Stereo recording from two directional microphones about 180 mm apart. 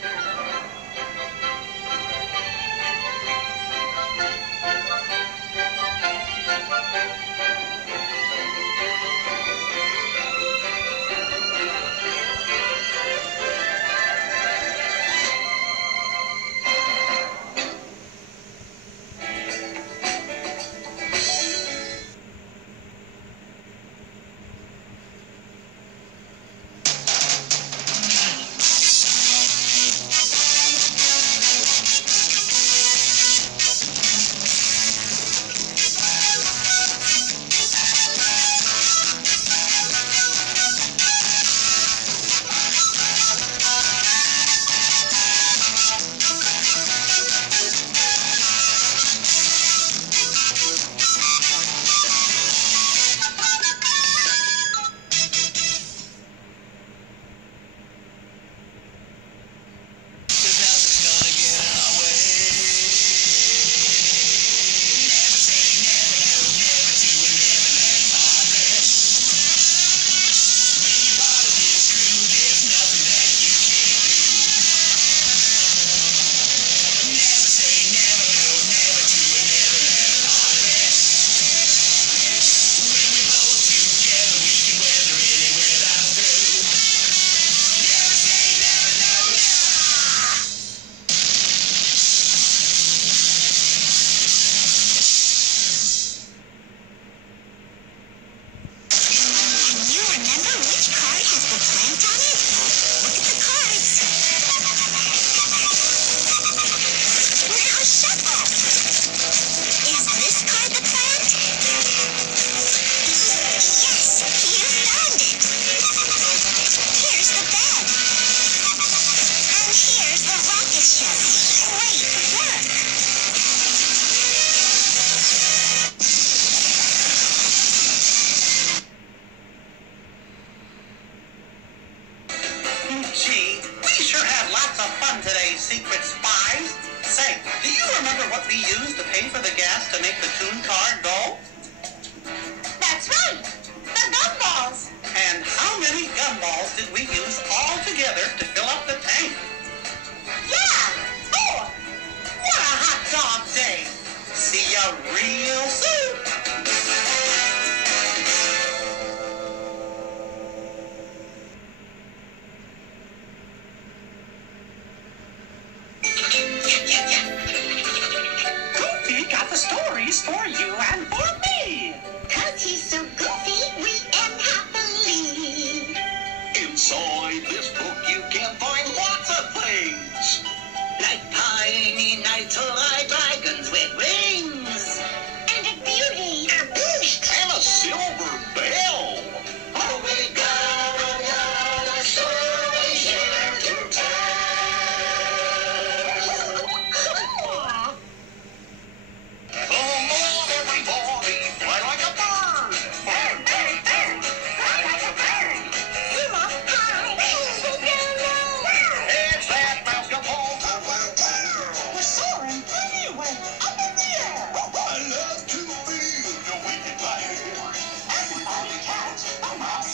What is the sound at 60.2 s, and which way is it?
Music, 35° right (ahead or behind).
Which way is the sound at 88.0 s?
35° right (ahead or behind).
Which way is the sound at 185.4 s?
40° right (ahead or behind).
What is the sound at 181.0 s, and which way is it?
Music, 40° right (ahead or behind).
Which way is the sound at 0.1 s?
35° right (ahead or behind).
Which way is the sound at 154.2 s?
45° right (ahead or behind).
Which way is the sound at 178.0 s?
40° right (ahead or behind).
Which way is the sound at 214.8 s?
40° right (ahead or behind).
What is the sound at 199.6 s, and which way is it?
Music, 40° right (ahead or behind).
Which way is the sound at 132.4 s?
40° right (ahead or behind).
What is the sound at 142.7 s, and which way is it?
Music, 45° right (ahead or behind).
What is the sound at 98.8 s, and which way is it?
Music, 40° right (ahead or behind).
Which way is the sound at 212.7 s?
45° right (ahead or behind).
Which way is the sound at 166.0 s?
40° right (ahead or behind).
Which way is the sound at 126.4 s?
35° right (ahead or behind).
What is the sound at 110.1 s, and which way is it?
Music, 40° right (ahead or behind).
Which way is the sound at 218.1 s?
40° right (ahead or behind).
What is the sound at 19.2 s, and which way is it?
Music, 35° right (ahead or behind).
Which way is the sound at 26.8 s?
35° right (ahead or behind).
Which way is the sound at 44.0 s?
35° right (ahead or behind).